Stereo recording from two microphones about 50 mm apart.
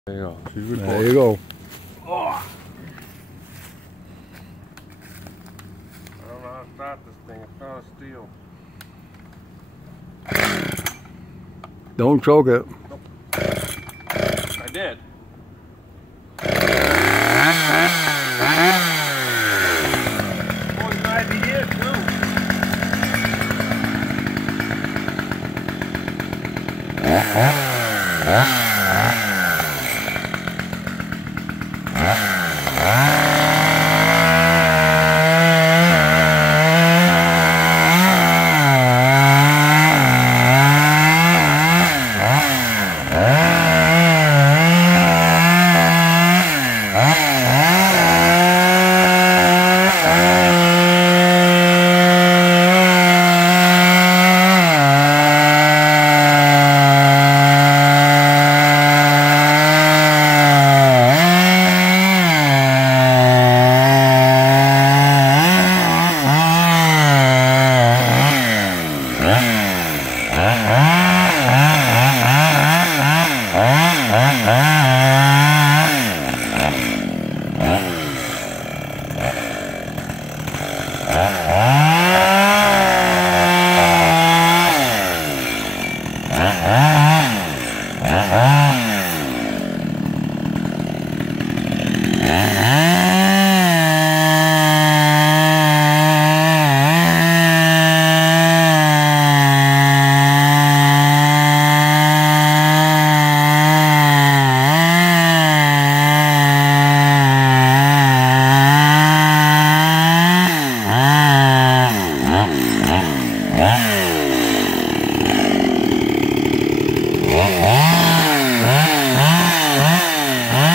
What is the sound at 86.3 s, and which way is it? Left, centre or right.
Chainsaw, centre.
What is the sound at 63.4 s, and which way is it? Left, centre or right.
Chainsaw, right.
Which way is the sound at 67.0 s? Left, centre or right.
Centre.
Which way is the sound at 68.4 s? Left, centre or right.
Centre.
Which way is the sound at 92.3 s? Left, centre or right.
Centre.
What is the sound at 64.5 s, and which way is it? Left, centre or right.
Wood, left.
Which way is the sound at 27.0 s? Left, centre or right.
Centre.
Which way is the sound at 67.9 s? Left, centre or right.
Left.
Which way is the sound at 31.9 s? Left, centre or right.
Centre.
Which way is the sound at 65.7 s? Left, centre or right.
Left.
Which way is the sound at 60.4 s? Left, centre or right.
Right.